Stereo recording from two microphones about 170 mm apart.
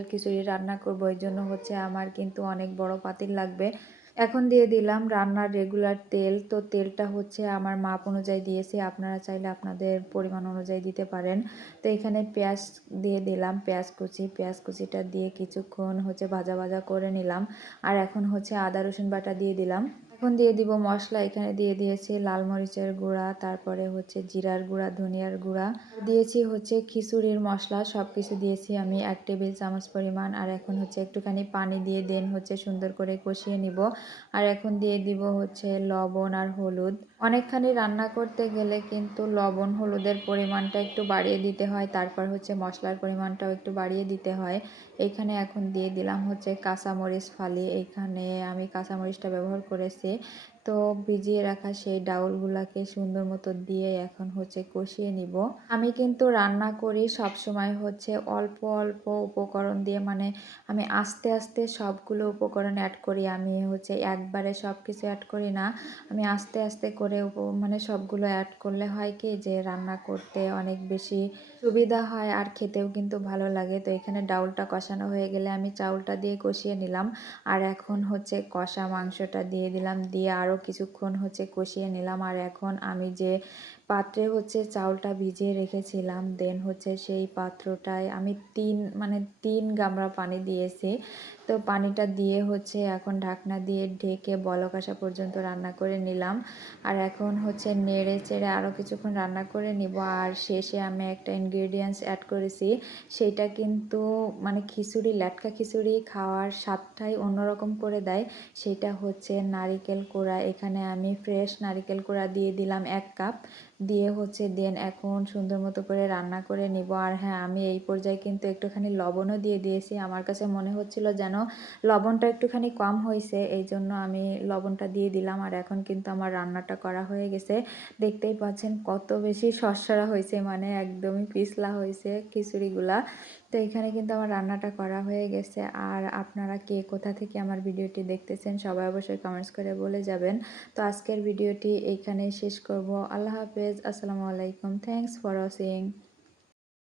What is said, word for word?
খিচুড়ি রান্না করব, এই জন্য হচ্ছে আমার কিন্তু অনেক বড় পাতিল লাগবে। এখন দিয়ে দিলাম রান্নার রেগুলার তেল। তো তেলটা হচ্ছে আমার মাপ অনুযায়ী দিয়েছি, আপনারা চাইলে আপনাদের পরিমাণ অনুযায়ী দিতে পারেন। তো এখানে পেঁয়াজ দিয়ে দিলাম, পেঁয়াজ কুচি পেঁয়াজ কুচিটা দিয়ে কিছুক্ষণ হচ্ছে ভাজা ভাজা করে নিলাম। আর এখন হচ্ছে আদা রসুন বাটা দিয়ে দিলাম। এখন দিয়ে দিব মশলা। এখানে দিয়ে দিয়েছি লাল মরিচের গুঁড়া, তারপরে হচ্ছে জিরার গুঁড়া, ধনিয়ার গুঁড়া দিয়েছি, হচ্ছে খিচুড়ির মশলা সব কিছু দিয়েছি আমি এক টেবিল চামচ পরিমাণ। আর এখন হচ্ছে একটুখানি পানি দিয়ে দেন হচ্ছে সুন্দর করে কষিয়ে নিব। আর এখন দিয়ে দিব হচ্ছে লবণ আর হলুদ। অনেকখানি রান্না করতে গেলে কিন্তু লবণ হলুদের পরিমাণটা একটু বাড়িয়ে দিতে হয়, তারপর হচ্ছে মশলার পরিমাণটাও একটু বাড়িয়ে দিতে হয়। এইখানে এখন দিয়ে দিলাম হচ্ছে কাঁচামরিচ ফালি। এইখানে আমি কাঁচামরিচটা ব্যবহার করেছি। তো ভিজিয়ে রাখা সেই ডাউলগুলাকে সুন্দর মতো দিয়ে এখন হচ্ছে কষিয়ে নিব। আমি কিন্তু রান্না করি সব সময় হচ্ছে অল্প অল্প উপকরণ দিয়ে, মানে আমি আস্তে আস্তে সবগুলো উপকরণ অ্যাড করি। আমি হচ্ছে একবারে সব কিছু অ্যাড করি না, আমি আস্তে আস্তে করে উপ মানে সবগুলো অ্যাড করলে হয় কি যে রান্না করতে অনেক বেশি সুবিধা হয় আর খেতেও কিন্তু ভালো লাগে। তো এখানে ডাউলটা কষানো হয়ে গেলে আমি চাউলটা দিয়ে কষিয়ে নিলাম। আর এখন হচ্ছে কষা মাংসটা দিয়ে দিলাম, দিয়ে আরও কিছুক্ষণ হচ্ছে কষিয়ে নিলাম। আর এখন আমি যে পাত্রে হচ্ছে চাউলটা ভিজিয়ে রেখেছিলাম, দেন হচ্ছে সেই পাত্রটায় আমি তিন মানে তিন গামলা পানি দিয়েছি। তো পানিটা দিয়ে হচ্ছে এখন ঢাকনা দিয়ে ঢেকে বলক আসা পর্যন্ত রান্না করে নিলাম। আর এখন হচ্ছে নেড়ে চেড়ে আরও কিছুক্ষণ রান্না করে নিব। আর শেষে আমি একটা ইনগ্রেডিয়েন্টস অ্যাড করেছি, সেইটা কিন্তু মানে খিচুড়ি ল্যাটকা খিচুড়ি খাওয়ার স্বাদটাই অন্যরকম করে দেয়। সেটা হচ্ছে নারিকেল কোড়া। এখানে আমি ফ্রেশ নারিকেল কোড়া দিয়ে দিলাম এক কাপ, দিয়ে হচ্ছে দেন এখন সুন্দর মতো করে রান্না করে নিব। আর হ্যাঁ, আমি এই পর্যায়ে কিন্তু একটুখানি লবণও দিয়ে দিয়েছি। আমার কাছে মনে হচ্ছিল যেন লবণটা একটুখানি কম হয়েছে, এই জন্য আমি লবণটা দিয়ে দিলাম। আর এখন কিন্তু আমার রান্নাটা করা হয়ে গেছে। দেখতেই পাচ্ছেন কত বেশি সরসরা হয়েছে, মানে একদমই পিছলা হয়েছে খিচুড়িগুলা। তো এখানে কিন্তু আমার রান্নাটা করা হয়ে গেছে। আর আপনারা কে কোথা থেকে আমার ভিডিওটি দেখতেছেন সবাই অবশ্যই কমেন্টস করে বলে যাবেন। তো আজকের ভিডিওটি এইখানে শেষ করব। আল্লাহ হাফেজ, আসসালামু আলাইকুম, থ্যাংকস ফর ওয়াচিং।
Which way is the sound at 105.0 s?
20° right (ahead or behind).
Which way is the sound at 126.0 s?
10° right (ahead or behind).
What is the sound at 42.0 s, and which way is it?
A woman's voice, 20° right (ahead or behind).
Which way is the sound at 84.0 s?
20° right (ahead or behind).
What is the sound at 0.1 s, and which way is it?
A woman's voice, 10° right (ahead or behind).